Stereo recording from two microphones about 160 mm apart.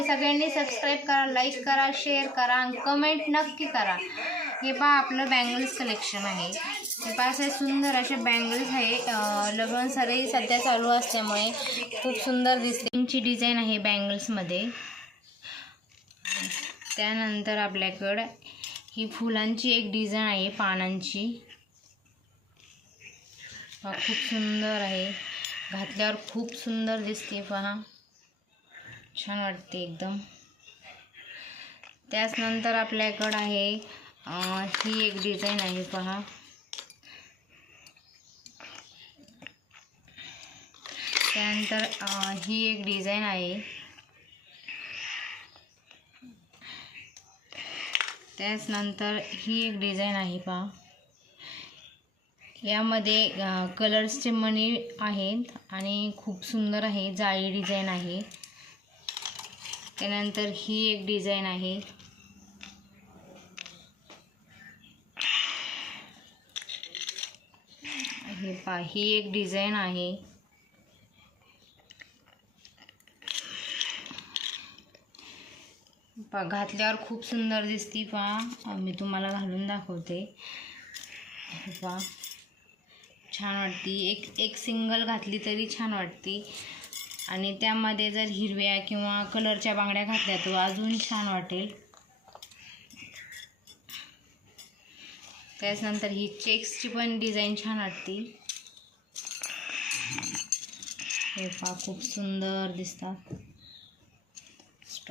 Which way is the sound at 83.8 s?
50° right (ahead or behind).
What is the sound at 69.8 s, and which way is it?
Speech, 30° right (ahead or behind).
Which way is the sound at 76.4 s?
Centre (ahead or behind).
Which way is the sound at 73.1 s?
Centre (ahead or behind).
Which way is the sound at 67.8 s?
Centre (ahead or behind).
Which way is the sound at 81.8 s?
15° right (ahead or behind).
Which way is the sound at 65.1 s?
Centre (ahead or behind).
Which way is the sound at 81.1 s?
Centre (ahead or behind).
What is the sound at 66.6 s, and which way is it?
Coin, 10° left (ahead or behind).